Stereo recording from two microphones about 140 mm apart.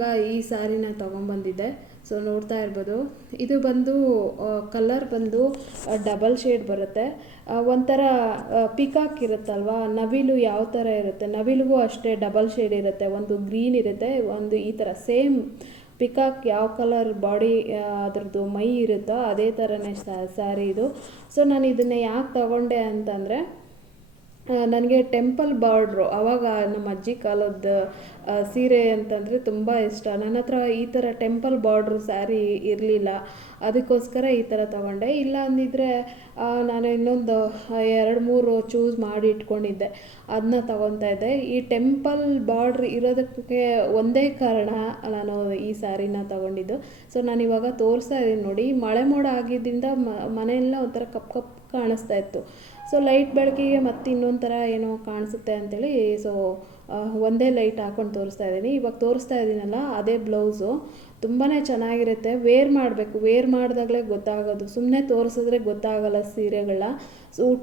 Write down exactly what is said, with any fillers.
ಈ ಸಾರಿನ ತೊಗೊಂಬಂದಿದ್ದೆ. ಸೊ ನೋಡ್ತಾ ಇರ್ಬೋದು, ಇದು ಬಂದು ಕಲರ್ ಬಂದು ಡಬಲ್ ಶೇಡ್ ಬರುತ್ತೆ. ಒಂಥರ ಪಿಕಾಕ್ ಇರುತ್ತಲ್ವ, ನವಿಲು ಯಾವ ಥರ ಇರುತ್ತೆ, ನವಿಲಿಗೂ ಅಷ್ಟೇ ಡಬಲ್ ಶೇಡ್ ಇರುತ್ತೆ. ಒಂದು ಗ್ರೀನ್ ಇರುತ್ತೆ, ಒಂದು ಈ ಥರ ಸೇಮ್ ಪಿಕಾಕ್ ಯಾವ ಕಲರ್ ಬಾಡಿ ಅದ್ರದ್ದು ಮೈ ಇರುತ್ತೋ ಅದೇ ಥರನೇ ಸ್ಯಾರಿ ಇದು. ಸೊ ನಾನು ಇದನ್ನು ಯಾಕೆ ತಗೊಂಡೆ ಅಂತಂದರೆ, ನನಗೆ ಟೆಂಪಲ್ ಬಾರ್ಡ್ರು ಆವಾಗ ನಮ್ಮ ಅಜ್ಜಿ ಕಾಲದ ಸೀರೆ ಅಂತಂದರೆ ತುಂಬ ಇಷ್ಟ. ನನ್ನ ಹತ್ರ ಈ ಥರ ಟೆಂಪಲ್ ಬಾರ್ಡ್ರು ಸ್ಯಾರಿ ಇರಲಿಲ್ಲ, ಅದಕ್ಕೋಸ್ಕರ ಈ ಥರ ತೊಗೊಂಡೆ. ಇಲ್ಲ ಅಂದಿದ್ರೆ ನಾನು ಇನ್ನೊಂದು ಎರಡು ಮೂರು ಚೂಸ್ ಮಾಡಿ ಇಟ್ಕೊಂಡಿದ್ದೆ, ಅದನ್ನ ತೊಗೊತಾ ಇದ್ದೆ. ಈ ಟೆಂಪಲ್ ಬಾರ್ಡ್ರ್ ಇರೋದಕ್ಕೆ ಒಂದೇ ಕಾರಣ ನಾನು ಈ ಸ್ಯಾರಿನ ತೊಗೊಂಡಿದ್ದು. ಸೊ ನಾನಿವಾಗ ತೋರಿಸ್ತಾ ಇದ್ದೀನಿ ನೋಡಿ, ಮಳೆ ಮೋಡ ಆಗಿದ್ದರಿಂದ ಮನೆಯೆಲ್ಲ ಒಂಥರ ಕಪ್ ಕಪ್ ಕಾಣಿಸ್ತಾ ಇತ್ತು. ಸೊ ಲೈಟ್ ಬೆಳಕಿಗೆ ಮತ್ತೆ ಇನ್ನೊಂದು ಥರ ಏನೋ ಕಾಣಿಸುತ್ತೆ ಅಂಥೇಳಿ ಸೊ ಒಂದೇ ಲೈಟ್ ಹಾಕ್ಕೊಂಡು ತೋರಿಸ್ತಾ ಇದ್ದೀನಿ. ಇವಾಗ ತೋರಿಸ್ತಾ ಇದ್ದೀನಲ್ಲ ಅದೇ ಬ್ಲೌಸು, ತುಂಬಾ ಚೆನ್ನಾಗಿರುತ್ತೆ. ವೇರ್ ಮಾಡಬೇಕು, ವೇರ್ ಮಾಡಿದಾಗಲೇ ಗೊತ್ತಾಗೋದು, ಸುಮ್ಮನೆ ತೋರಿಸಿದ್ರೆ ಗೊತ್ತಾಗಲ್ಲ ಸೀರೆಗಳನ್ನ. ಸೊ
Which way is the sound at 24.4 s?
50° right (ahead or behind).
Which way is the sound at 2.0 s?
20° right (ahead or behind).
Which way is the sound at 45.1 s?
55° right (ahead or behind).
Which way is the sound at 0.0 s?
20° right (ahead or behind).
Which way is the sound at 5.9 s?
50° right (ahead or behind).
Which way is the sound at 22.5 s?
50° right (ahead or behind).